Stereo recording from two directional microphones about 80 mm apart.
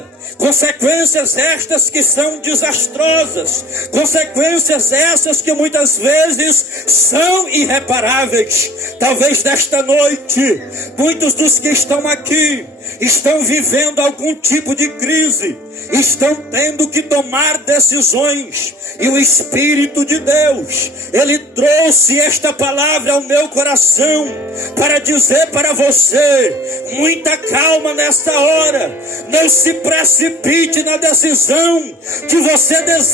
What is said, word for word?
Consequências estas que são desastrosas, consequências essas que muitas vezes são irreparáveis. Talvez nesta noite, muitos dos que estão aqui estão vivendo algum tipo de crise, estão tendo que tomar decisões, e o Espírito de Deus, Ele trouxe esta palavra ao meu coração, para dizer para você, muita calma nesta hora, não se precipite na decisão que você deseja.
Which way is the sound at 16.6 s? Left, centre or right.
Right.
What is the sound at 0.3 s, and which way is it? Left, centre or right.
Speech, right.